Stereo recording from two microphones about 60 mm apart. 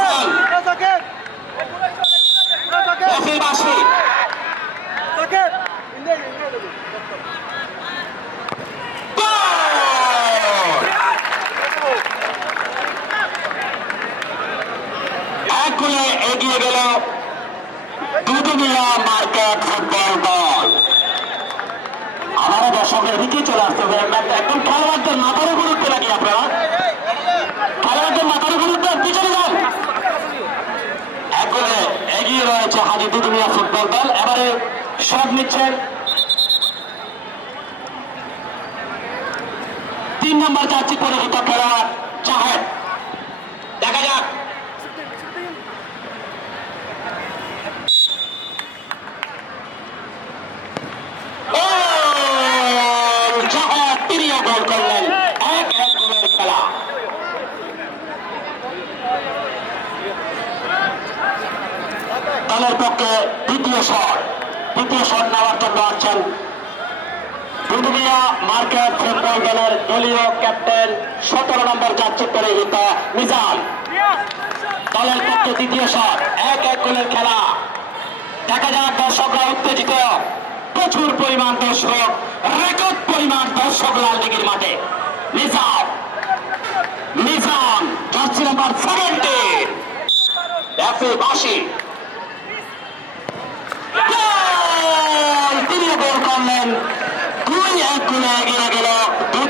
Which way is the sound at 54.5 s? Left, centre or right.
Right.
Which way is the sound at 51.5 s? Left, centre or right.
Centre.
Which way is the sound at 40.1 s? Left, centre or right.
Right.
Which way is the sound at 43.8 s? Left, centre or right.
Right.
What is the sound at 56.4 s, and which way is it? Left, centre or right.
Smoke detector, right.